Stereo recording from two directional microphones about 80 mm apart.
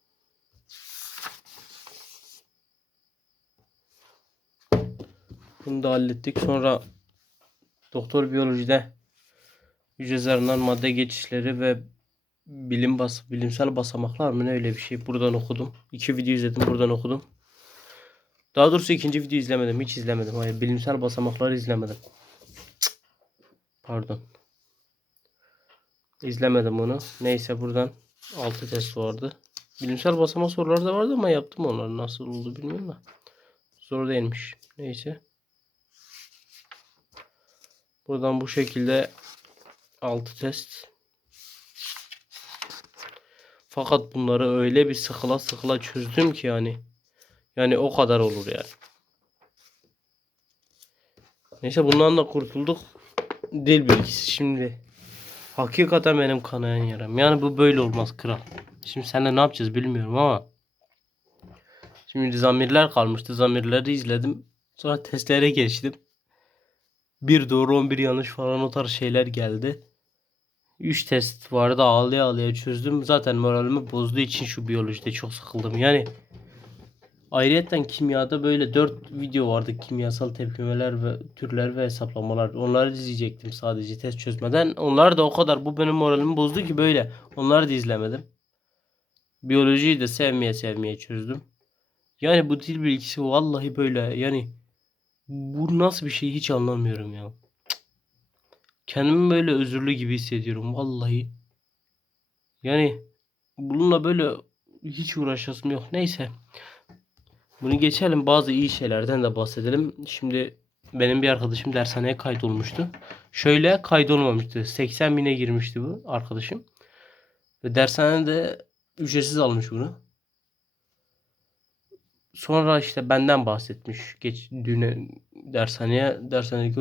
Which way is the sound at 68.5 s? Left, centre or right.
Centre.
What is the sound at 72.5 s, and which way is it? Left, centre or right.
Speech, left.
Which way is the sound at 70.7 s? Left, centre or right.
Right.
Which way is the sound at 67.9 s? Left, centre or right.
Right.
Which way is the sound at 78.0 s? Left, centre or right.
Left.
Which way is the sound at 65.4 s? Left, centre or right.
Centre.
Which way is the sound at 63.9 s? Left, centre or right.
Left.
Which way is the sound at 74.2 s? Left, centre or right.
Centre.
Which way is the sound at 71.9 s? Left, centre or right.
Left.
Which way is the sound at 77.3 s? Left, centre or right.
Left.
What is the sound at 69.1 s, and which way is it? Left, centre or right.
Speech, left.